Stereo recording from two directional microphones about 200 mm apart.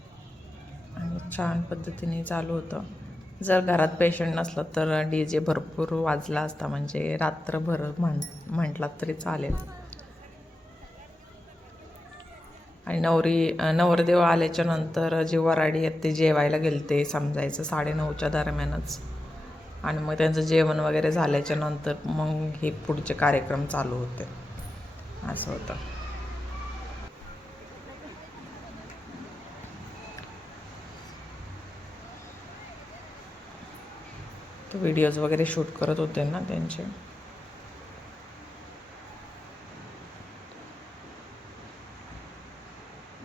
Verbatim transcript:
आणि छान पद्धतीने चालू होतं. जर घरात पेशंट नसला तर डी जे भरपूर वाजला असता, म्हणजे रात्रभर म्हण म्हटलात तरी चालेल. आणि नवरी नवरदेव आल्याच्या नंतर जे वराडी आहेत ते जेवायला गेलते समजायचं साडेनऊच्या दरम्यानच. आणि मग त्यांचं जेवण वगैरे झाल्याच्या नंतर मग हे पुढचे कार्यक्रम चालू होते, असं होतं. तो व्हिडिओज वगैरे शूट करत होते ना त्यांचे.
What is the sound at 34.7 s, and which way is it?
Speech, 10° left (ahead or behind).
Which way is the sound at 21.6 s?
5° left (ahead or behind).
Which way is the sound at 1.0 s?
5° left (ahead or behind).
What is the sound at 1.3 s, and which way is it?
Speech, 10° left (ahead or behind).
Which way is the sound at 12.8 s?
5° left (ahead or behind).